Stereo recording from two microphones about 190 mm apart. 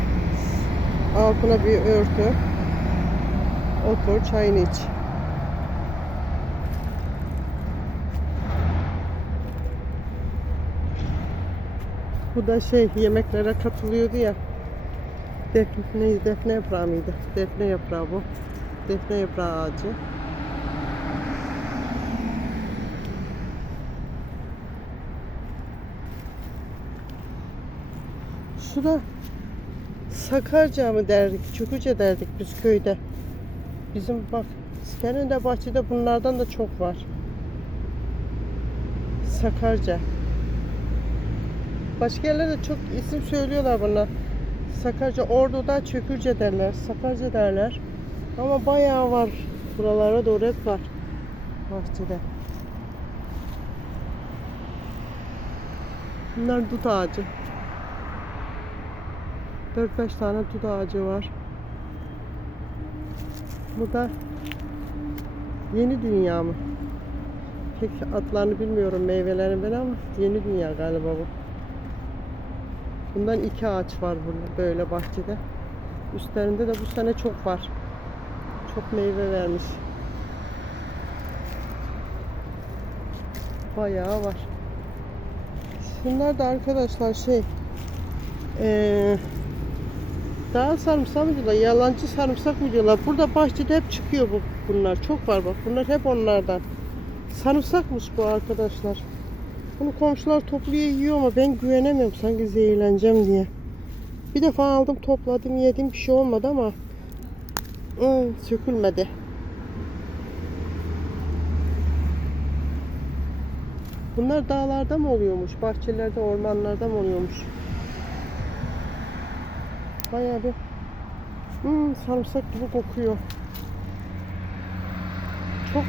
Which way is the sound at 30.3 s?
5° right (ahead or behind).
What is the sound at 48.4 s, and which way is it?
Speech, 20° right (ahead or behind).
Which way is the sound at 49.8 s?
Centre (ahead or behind).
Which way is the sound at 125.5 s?
25° right (ahead or behind).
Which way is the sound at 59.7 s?
10° right (ahead or behind).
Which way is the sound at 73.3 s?
5° right (ahead or behind).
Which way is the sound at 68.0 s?
10° right (ahead or behind).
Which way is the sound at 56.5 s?
5° right (ahead or behind).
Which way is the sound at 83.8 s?
5° right (ahead or behind).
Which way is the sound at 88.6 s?
5° right (ahead or behind).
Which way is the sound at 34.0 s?
Centre (ahead or behind).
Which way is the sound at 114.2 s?
5° right (ahead or behind).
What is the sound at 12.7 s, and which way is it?
Speech, 10° right (ahead or behind).